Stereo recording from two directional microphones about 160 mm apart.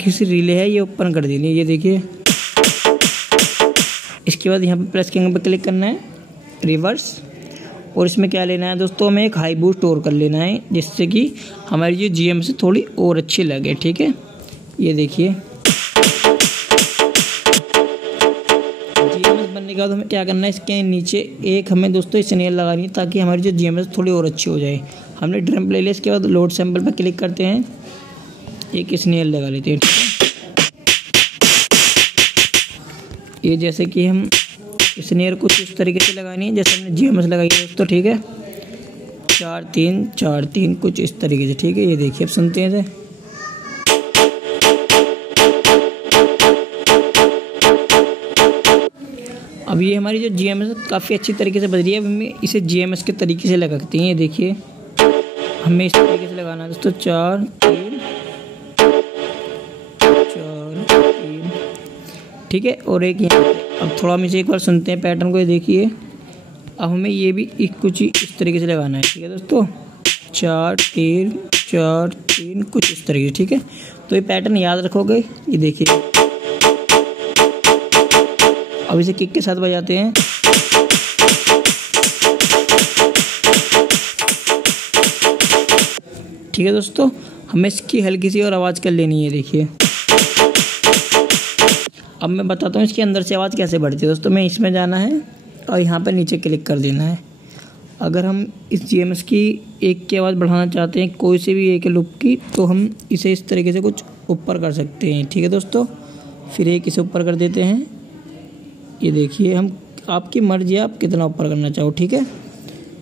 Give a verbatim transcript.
किसी रिले है ये ओपन कर देनी है, ये देखिए। इसके बाद यहाँ पे प्लस के पे क्लिक करना है, रिवर्स, और इसमें क्या लेना है दोस्तों, हमें एक हाई बूस्ट और कर लेना है जिससे कि हमारी ये जी एम से थोड़ी और अच्छी लगे, ठीक है। ये देखिए जी एम एस बनने के बाद हमें क्या करना है, इसके नीचे एक हमें दोस्तों स्नेल लगानी है ताकि हमारी जो जी एम एस थोड़ी और अच्छी हो जाए। हमने ड्रम ले लिया, इसके बाद लोड सैंपल पर क्लिक करते हैं, एक स्नेल लगा लेते हैं, ठीक है। ये जैसे कि हम स्नेर कुछ इस तरीके से लगानी है जैसे हमने जी एम एस लगाई है दोस्तों, ठीक है। चार तीन चार तीन कुछ इस तरीके से, ठीक है। ये देखिए अब सुनते हैं इसे। अब ये हमारी जो जी एम एस काफ़ी अच्छी तरीके से बज रही है। अब हमें इसे जी एम एस के तरीके से लगाते हैं, ये देखिए हमें इस तरीके से लगाना है दोस्तों, चार तीन चार तीन, ठीक है। और एक यहाँ पे अब थोड़ा हम इसे एक बार सुनते हैं पैटर्न को, ये देखिए। अब हमें ये भी एक कुछ इस तरीके से लगाना है, ठीक है दोस्तों, चार तीन चार तीन कुछ इस तरीके से, ठीक है। तो ये पैटर्न याद रखोगे, ये देखिए। अब इसे किक के साथ बजाते हैं, ठीक है दोस्तों। हमें इसकी हल्की सी और आवाज़ कर लेनी है, देखिए। अब मैं बताता हूँ इसके अंदर से आवाज़ कैसे बढ़ती है दोस्तों। मैं इसमें जाना है और यहाँ पर नीचे क्लिक कर देना है। अगर हम इस जी एम एस की एक की आवाज़ बढ़ाना चाहते हैं, कोई से भी एक लूप की, तो हम इसे इस तरीके से कुछ ऊपर कर सकते हैं, ठीक है दोस्तों। फिर एक इसे ऊपर कर देते हैं, ये देखिए। हम आपकी मर्जी है आप कितना ऊपर करना चाहो, ठीक है।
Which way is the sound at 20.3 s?
25° right (ahead or behind).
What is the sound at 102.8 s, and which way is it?
Speech, 35° right (ahead or behind).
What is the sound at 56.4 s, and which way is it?
Speech, 5° right (ahead or behind).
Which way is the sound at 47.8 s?
5° right (ahead or behind).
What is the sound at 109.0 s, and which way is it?
Speech, 30° right (ahead or behind).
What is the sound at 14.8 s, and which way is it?
Speech, 15° right (ahead or behind).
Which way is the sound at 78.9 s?
20° right (ahead or behind).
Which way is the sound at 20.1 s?
15° right (ahead or behind).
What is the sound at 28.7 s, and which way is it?
Speech, 10° right (ahead or behind).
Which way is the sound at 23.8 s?
40° right (ahead or behind).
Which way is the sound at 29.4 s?
10° right (ahead or behind).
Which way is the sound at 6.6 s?
20° right (ahead or behind).